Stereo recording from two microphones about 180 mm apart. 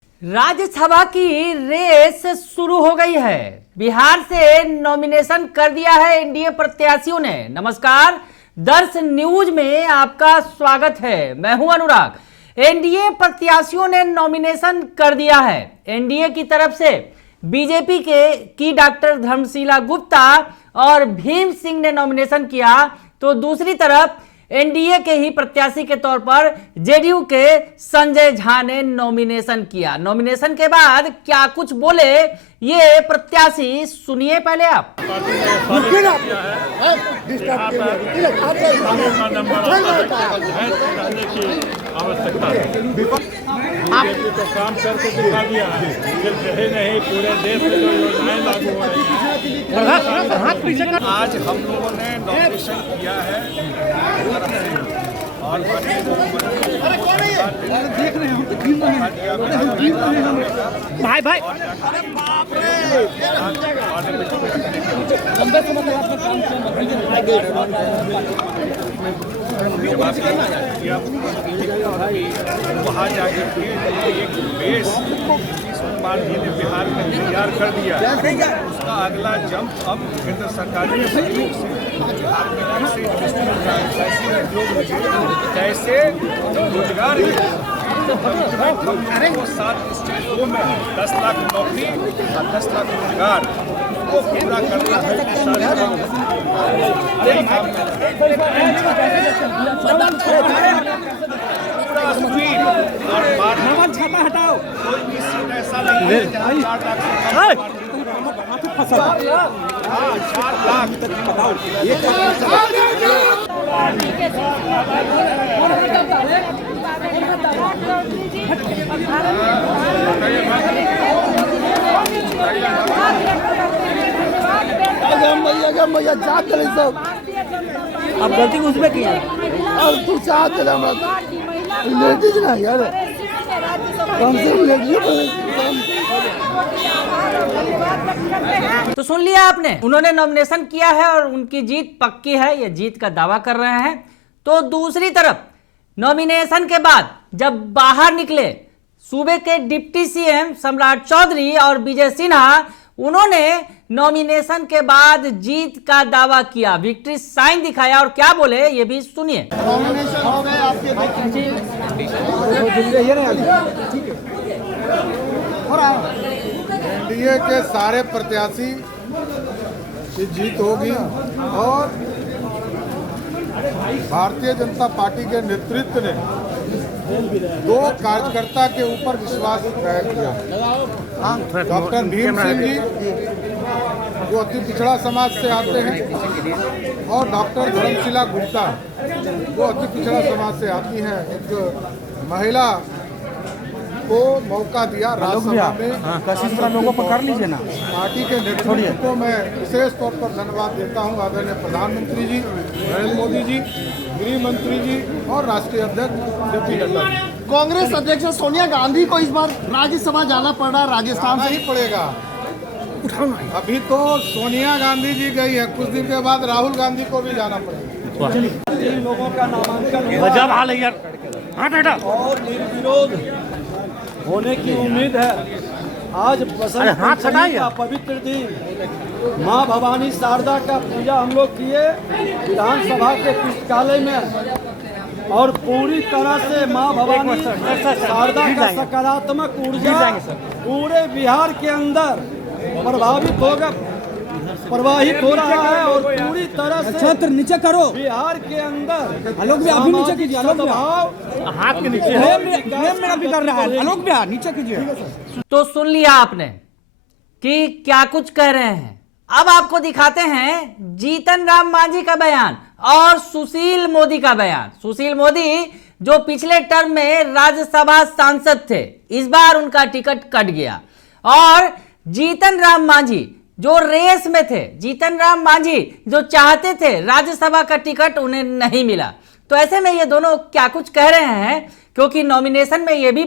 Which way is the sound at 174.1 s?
5° right (ahead or behind).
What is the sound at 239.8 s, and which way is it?
Speech, 20° right (ahead or behind).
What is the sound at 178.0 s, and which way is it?
Speech, centre (ahead or behind).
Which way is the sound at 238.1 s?
5° right (ahead or behind).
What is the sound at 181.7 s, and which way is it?
Speech, centre (ahead or behind).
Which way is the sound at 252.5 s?
20° left (ahead or behind).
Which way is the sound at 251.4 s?
10° right (ahead or behind).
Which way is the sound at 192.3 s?
Centre (ahead or behind).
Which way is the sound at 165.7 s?
20° left (ahead or behind).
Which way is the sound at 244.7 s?
Centre (ahead or behind).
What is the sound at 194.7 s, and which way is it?
Speech, centre (ahead or behind).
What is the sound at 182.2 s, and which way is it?
Speech, 25° right (ahead or behind).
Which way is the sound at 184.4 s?
5° right (ahead or behind).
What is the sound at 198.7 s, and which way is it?
A woman's voice, 20° left (ahead or behind).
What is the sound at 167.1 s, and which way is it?
Speech, 5° right (ahead or behind).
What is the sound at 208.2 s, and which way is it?
A woman's voice, 10° left (ahead or behind).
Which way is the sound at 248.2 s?
Centre (ahead or behind).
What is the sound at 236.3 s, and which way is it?
Speech, 5° right (ahead or behind).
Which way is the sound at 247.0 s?
40° left (ahead or behind).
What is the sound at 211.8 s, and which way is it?
Speech, 35° right (ahead or behind).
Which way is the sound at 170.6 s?
Centre (ahead or behind).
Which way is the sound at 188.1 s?
10° right (ahead or behind).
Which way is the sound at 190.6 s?
5° right (ahead or behind).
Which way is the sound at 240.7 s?
5° left (ahead or behind).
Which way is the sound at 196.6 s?
15° left (ahead or behind).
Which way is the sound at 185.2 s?
30° right (ahead or behind).